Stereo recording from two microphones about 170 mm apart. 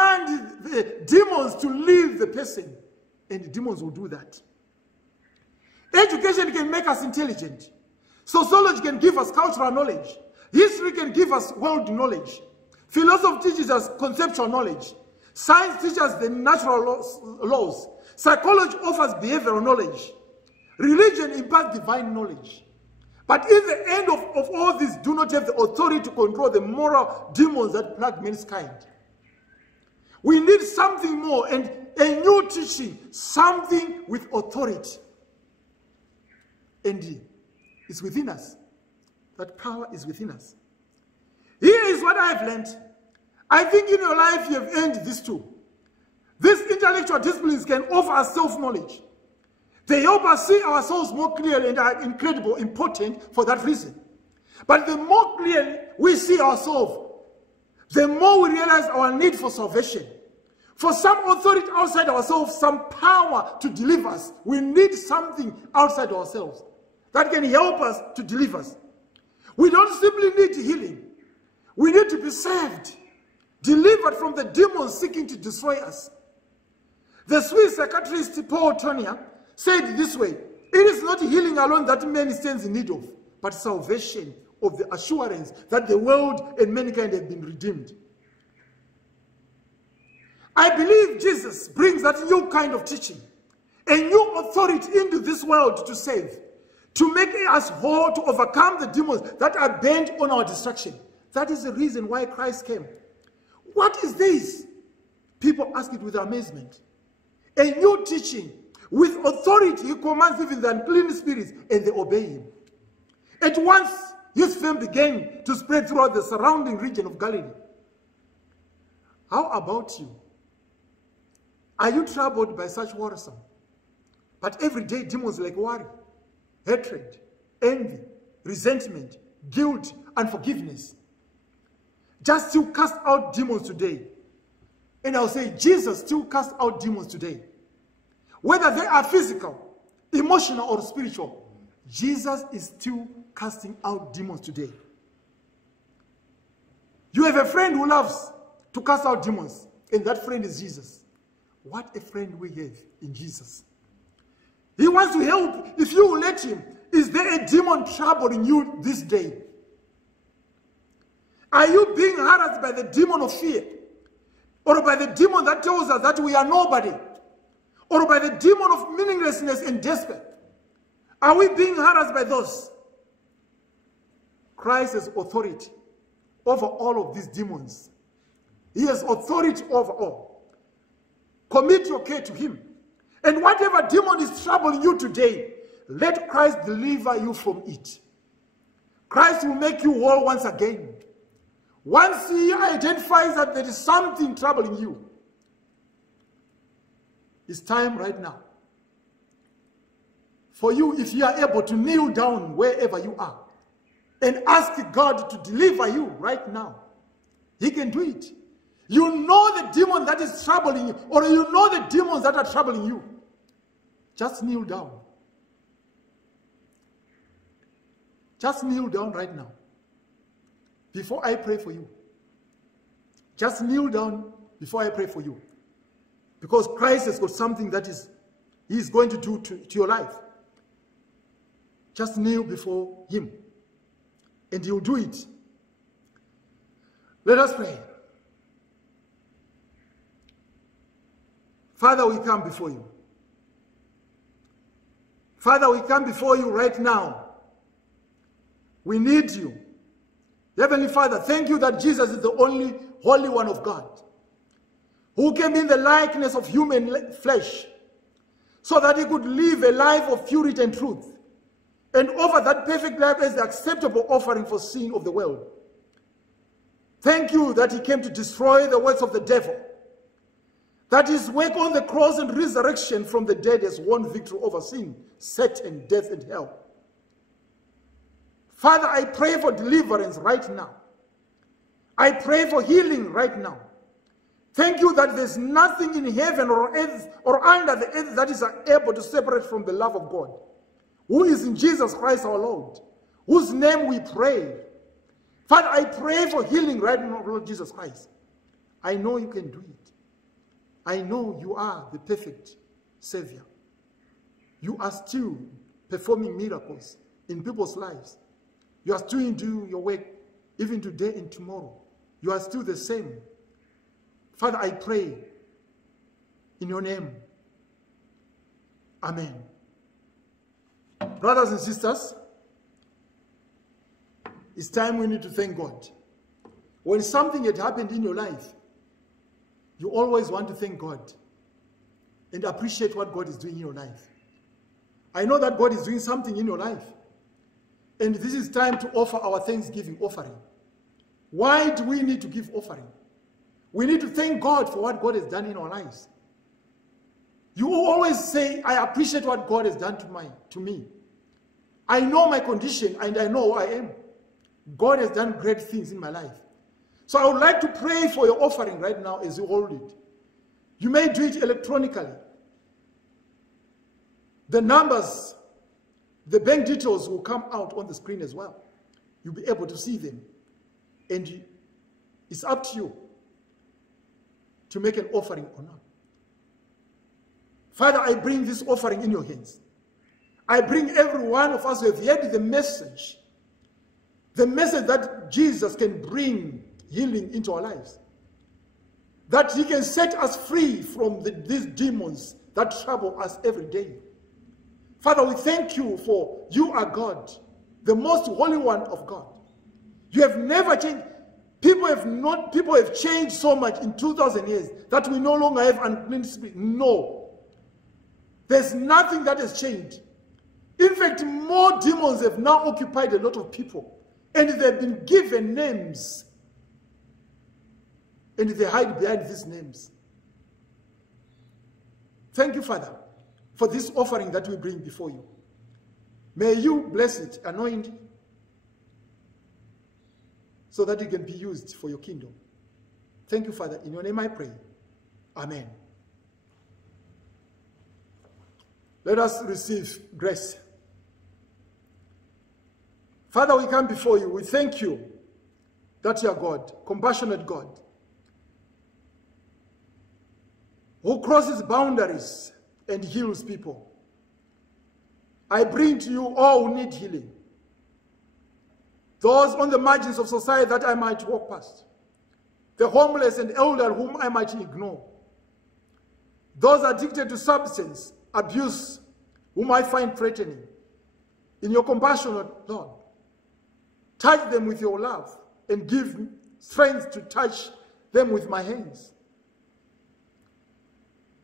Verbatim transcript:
command the demons to leave the person, and the demons will do that. Education can make us intelligent. Sociology can give us cultural knowledge. History can give us world knowledge. Philosophy teaches us conceptual knowledge. Science teaches us the natural laws. Psychology offers behavioral knowledge. Religion imparts divine knowledge. But in the end of, of all these, do not have the authority to control the moral demons that plague mankind. We need something more, and a new teaching, something with authority. And it's within us. That power is within us. Here is what I have learned. I think in your life you have earned this too. These intellectual disciplines can offer us self-knowledge. They help us see ourselves more clearly and are incredibly important for that reason. But the more clearly we see ourselves, the more we realize our need for salvation. For some authority outside ourselves, some power to deliver us, we need something outside ourselves that can help us to deliver us. We don't simply need healing. We need to be saved, delivered from the demons seeking to destroy us. The Swiss psychiatrist Paul Tournier said this way: it is not healing alone that man stands in need of, but salvation, of the assurance that the world and mankind have been redeemed. I believe Jesus brings that new kind of teaching, a new authority into this world to save, to make us whole, to overcome the demons that are bent on our destruction. That is the reason why Christ came. What is this? People ask it with amazement. A new teaching. With authority, he commands even the unclean spirits, and they obey him. At once, his fame began to spread throughout the surrounding region of Galilee. How about you? Are you troubled by such worrisome, but everyday demons like worry, hatred, envy, resentment, guilt, unforgiveness? Just still cast out demons today. And I'll say, Jesus still casts out demons today. Whether they are physical, emotional, or spiritual, Jesus is still casting out demons today. You have a friend who loves to cast out demons, and that friend is Jesus. What a friend we have in Jesus. He wants to help if you will let him. Is there a demon troubling you this day? Are you being harassed by the demon of fear? Or by the demon that tells us that we are nobody? Or by the demon of meaninglessness and despair? Are we being harassed by those? Christ has authority over all of these demons. He has authority over all. Commit your care to him. And whatever demon is troubling you today, let Christ deliver you from it. Christ will make you whole once again. Once he identifies that there is something troubling you, it's time right now for you, if you are able, to kneel down wherever you are and ask God to deliver you right now. He can do it. You know the demon that is troubling you, or you know the demons that are troubling you. Just kneel down. Just kneel down right now. Before I pray for you. Just kneel down before I pray for you. Because Christ has got something that is, he is going to do to, to your life. Just kneel before him. And he will do it. Let us pray. Father, we come before you. Father, we come before you right now We need you. Heavenly Father, thank you that Jesus is the only Holy One of God, who came in the likeness of human flesh, so that he could live a life of purity and truth, and offer that perfect life as the acceptable offering for sin of the world. Thank you that he came to destroy the works of the devil, that his work on the cross and resurrection from the dead has won victory over sin, Satan, death, and hell. Father, I pray for deliverance right now. I pray for healing right now. Thank you that there's nothing in heaven or earth or under the earth that is able to separate from the love of God, who is in Jesus Christ our Lord, whose name we pray. Father, I pray for healing right now, Lord Jesus Christ. I know you can do it. I know you are the perfect Savior. You are still performing miracles in people's lives. You are still doing your work even today and tomorrow. You are still the same. Father, I pray in your name. Amen. Brothers and sisters, it's time we need to thank God. When something had happened in your life, you always want to thank God and appreciate what God is doing in your life. I know that God is doing something in your life, and this is time to offer our thanksgiving offering. Why do we need to give offering? We need to thank God for what God has done in our lives. You always say, I appreciate what God has done to, my, to me. I know my condition and I know who I am. God has done great things in my life. So I would like to pray for your offering right now as you hold it. You may do it electronically. The numbers, the bank details will come out on the screen as well. You'll be able to see them. And it's up to you to make an offering or not. Father, I bring this offering in your hands. I bring every one of us who have heard the message, the message that Jesus can bring healing into our lives, that he can set us free from the, these demons that trouble us every day. Father, we thank you for you are God, the most holy one of God. You have never changed. People have not, people have changed so much in two thousand years that we no longer have unclean spirit. No. There's nothing that has changed. In fact, more demons have now occupied a lot of people, and they've been given names, and they hide behind these names. Thank you, Father, for this offering that we bring before you. May you bless it, anoint it, so that it can be used for your kingdom. Thank you, Father. In your name I pray. Amen. Let us receive grace. Father, we come before you. We thank you that you are God, compassionate God, who crosses boundaries and heals people. I bring to you all who need healing, those on the margins of society that I might walk past, the homeless and elderly whom I might ignore, those addicted to substance abuse whom I find threatening. In your compassion, Lord, touch them with your love and give strength to touch them with my hands.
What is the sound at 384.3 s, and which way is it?
A man's voice, 20° left (ahead or behind).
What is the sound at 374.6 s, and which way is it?
A man's voice, 20° left (ahead or behind).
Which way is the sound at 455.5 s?
25° left (ahead or behind).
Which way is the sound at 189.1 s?
20° left (ahead or behind).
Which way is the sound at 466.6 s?
25° left (ahead or behind).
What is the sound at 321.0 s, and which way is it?
Speech, 20° left (ahead or behind).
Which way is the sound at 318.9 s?
20° left (ahead or behind).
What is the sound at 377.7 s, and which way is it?
A man's voice, 25° left (ahead or behind).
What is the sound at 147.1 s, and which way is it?
A man's voice, 15° left (ahead or behind).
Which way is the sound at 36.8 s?
20° left (ahead or behind).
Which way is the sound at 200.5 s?
25° left (ahead or behind).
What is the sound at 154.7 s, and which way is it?
A man's voice, 15° left (ahead or behind).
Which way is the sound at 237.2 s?
25° left (ahead or behind).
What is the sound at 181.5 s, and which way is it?
A man's voice, 20° left (ahead or behind).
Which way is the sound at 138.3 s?
20° left (ahead or behind).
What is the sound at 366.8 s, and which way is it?
A man's voice, 25° left (ahead or behind).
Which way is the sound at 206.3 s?
20° left (ahead or behind).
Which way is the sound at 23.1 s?
20° left (ahead or behind).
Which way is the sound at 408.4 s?
25° left (ahead or behind).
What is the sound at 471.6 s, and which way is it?
A man's voice, 25° left (ahead or behind).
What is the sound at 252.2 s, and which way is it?
A man's voice, 25° left (ahead or behind).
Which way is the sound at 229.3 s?
20° left (ahead or behind).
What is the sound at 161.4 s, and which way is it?
A man's voice, 20° left (ahead or behind).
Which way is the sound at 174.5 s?
15° left (ahead or behind).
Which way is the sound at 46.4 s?
20° left (ahead or behind).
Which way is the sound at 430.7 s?
20° left (ahead or behind).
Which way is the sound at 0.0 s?
15° left (ahead or behind).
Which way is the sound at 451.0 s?
20° left (ahead or behind).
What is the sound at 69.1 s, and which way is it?
A man's voice, 20° left (ahead or behind).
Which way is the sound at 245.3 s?
20° left (ahead or behind).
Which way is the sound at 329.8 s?
25° left (ahead or behind).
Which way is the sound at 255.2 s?
20° left (ahead or behind).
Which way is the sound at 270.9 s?
20° left (ahead or behind).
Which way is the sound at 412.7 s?
25° left (ahead or behind).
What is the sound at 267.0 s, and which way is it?
A man's voice, 20° left (ahead or behind).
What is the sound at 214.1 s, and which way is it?
A man's voice, 20° left (ahead or behind).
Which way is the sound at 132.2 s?
20° left (ahead or behind).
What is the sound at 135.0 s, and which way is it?
A man's voice, 20° left (ahead or behind).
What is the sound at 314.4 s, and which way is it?
A man's voice, 20° left (ahead or behind).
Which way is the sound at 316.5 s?
20° left (ahead or behind).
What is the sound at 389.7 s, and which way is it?
A man's voice, 25° left (ahead or behind).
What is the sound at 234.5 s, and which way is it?
A man's voice, 20° left (ahead or behind).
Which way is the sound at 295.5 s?
20° left (ahead or behind).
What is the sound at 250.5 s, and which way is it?
A man's voice, 20° left (ahead or behind).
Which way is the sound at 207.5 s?
20° left (ahead or behind).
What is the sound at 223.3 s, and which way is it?
A man's voice, 20° left (ahead or behind).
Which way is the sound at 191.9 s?
25° left (ahead or behind).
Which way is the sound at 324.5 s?
20° left (ahead or behind).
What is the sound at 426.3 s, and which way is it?
A man's voice, 20° left (ahead or behind).